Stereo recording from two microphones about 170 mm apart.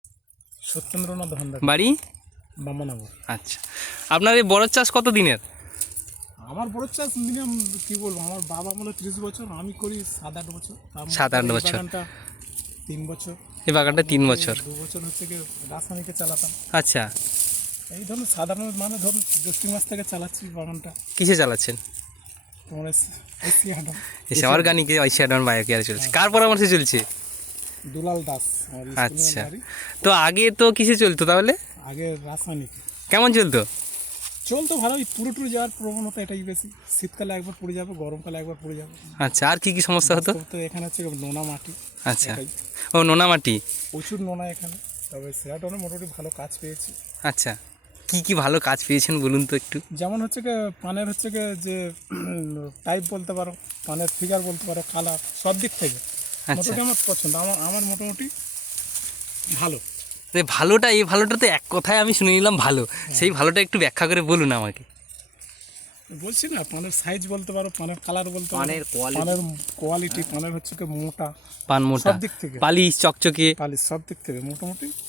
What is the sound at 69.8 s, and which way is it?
Speech, 25° left (ahead or behind).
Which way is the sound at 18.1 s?
15° left (ahead or behind).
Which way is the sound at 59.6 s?
55° left (ahead or behind).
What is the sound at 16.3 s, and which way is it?
Speech, 15° left (ahead or behind).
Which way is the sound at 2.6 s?
30° left (ahead or behind).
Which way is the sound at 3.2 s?
5° left (ahead or behind).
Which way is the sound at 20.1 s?
15° left (ahead or behind).